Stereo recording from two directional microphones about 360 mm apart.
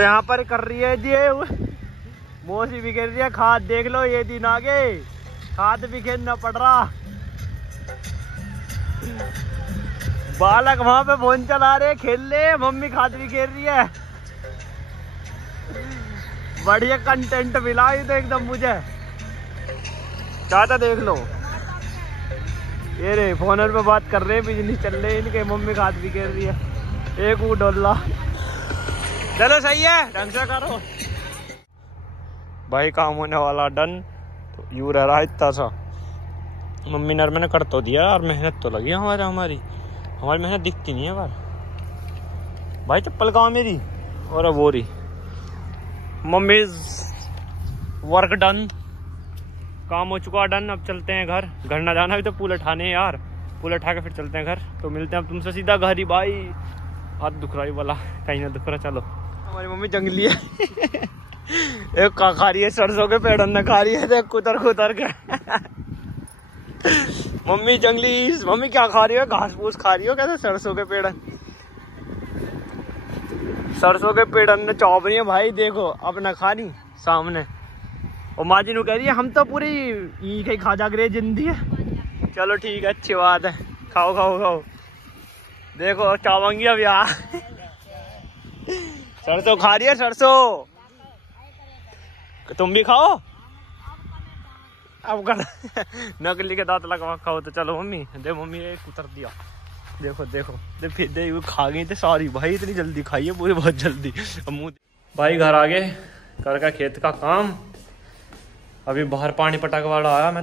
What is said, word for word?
यहाँ पर कर रही है जी मौसी बिखेर रही है खाद। देख लो ये दिन आगे खाद बिखेरना पड़ रहा। बालक वहां पे फोन चला रहे खेल ले, मम्मी खाद बिखेर रही है। बढ़िया कंटेंट मिला ही तो एकदम मुझे। चाचा देख लो ये रे फोनर पे बात कर रहे हैं, बिजली चल रहे इनके, मम्मी खाद बिखेर रही है। एक वो डोला चलो सही है ढंग से करो भाई। काम होने वाला डन। तो यू रह रहा इतना सा मम्मी ने मैंने कर तो दिया और मेहनत तो लगी हमारे हमारी हमारी मेहनत दिखती नहीं है बार भाई। चप्पल गाँव मेरी और अब वो रही मम्मी वर्क डन। काम हो चुका डन। अब चलते हैं घर। घर ना जाना भी तो पूल उठाने यार, पूल उठा के फिर चलते हैं घर। तो मिलते हैं अब तुमसे सीधा घर ही भाई। हाथ दुख रहा है वाला कहीं ना दुख रहा। चलो हमारी मम्मी जंगली है एक का खा रही है सरसों के पेड़ न खा रही है देख कुतर कुतर के मम्मी जंगली। मम्मी क्या खा रही हो? घास फूस खा रही हो? कैसे सरसों के पेड़ सरसों के पेड़ न चौप रही है भाई। देखो अपना खा रही सामने और माँ जी नु कह रही है हम तो पूरी ई कहीं खा जाग रही जिंदगी है। चलो ठीक है अच्छी बात है। खाओ खाओ खाओ। देखो चावंगी अब यहाँ सरसों खा रही है सरसों। तुम भी खाओ अब कर नकली के दांत लगा खाओ। तो चलो मम्मी दे मम्मी एक उतर दिया। देखो देखो दे फिर दे खा गई थे सारी भाई। इतनी जल्दी खाई है पूरी बहुत जल्दी। मुँह भाई घर आ गए कर का खेत का काम। अभी बाहर पानी पटा के वाला आया मैं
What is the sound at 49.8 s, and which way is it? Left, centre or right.
Speech, centre.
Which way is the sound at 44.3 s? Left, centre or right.
Centre.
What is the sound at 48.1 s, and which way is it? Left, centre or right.
Speech, centre.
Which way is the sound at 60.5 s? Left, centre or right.
Left.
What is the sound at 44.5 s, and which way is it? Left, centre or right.
Speech, centre.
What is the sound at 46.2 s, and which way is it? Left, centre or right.
Speech, centre.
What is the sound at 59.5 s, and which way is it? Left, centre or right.
Speech, centre.